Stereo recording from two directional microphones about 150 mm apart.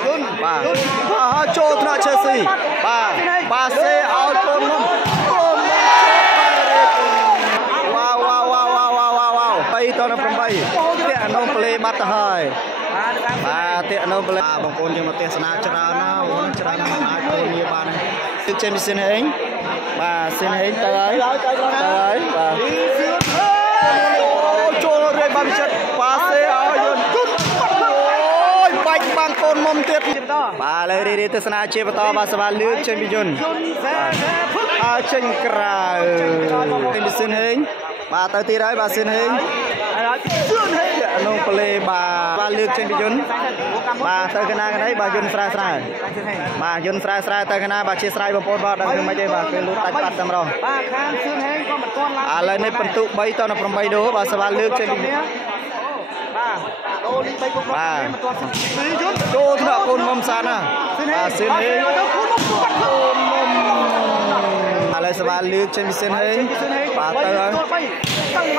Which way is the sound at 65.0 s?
15° right (ahead or behind).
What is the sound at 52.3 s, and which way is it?
A man's voice, 5° right (ahead or behind).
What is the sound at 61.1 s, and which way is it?
A man's voice, centre (ahead or behind).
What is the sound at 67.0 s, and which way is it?
A man's voice, 15° right (ahead or behind).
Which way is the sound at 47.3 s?
10° right (ahead or behind).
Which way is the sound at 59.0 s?
Centre (ahead or behind).